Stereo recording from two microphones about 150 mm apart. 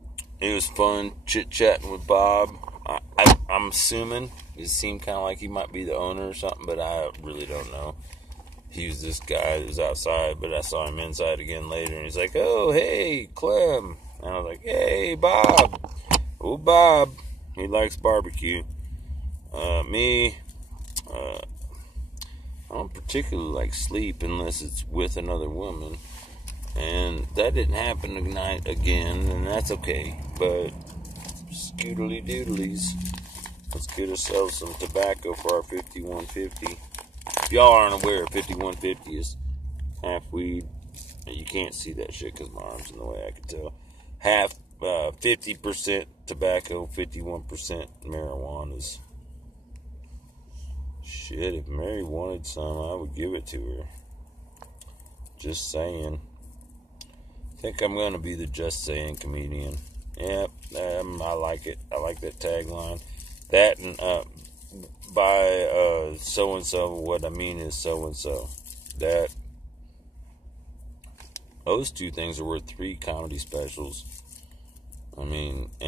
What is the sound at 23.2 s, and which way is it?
Speech, 35° left (ahead or behind).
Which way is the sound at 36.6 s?
15° left (ahead or behind).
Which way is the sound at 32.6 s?
25° left (ahead or behind).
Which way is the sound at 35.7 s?
25° left (ahead or behind).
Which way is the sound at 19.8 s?
30° left (ahead or behind).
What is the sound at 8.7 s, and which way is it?
Speech, 30° left (ahead or behind).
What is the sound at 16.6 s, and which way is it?
Speech, 30° left (ahead or behind).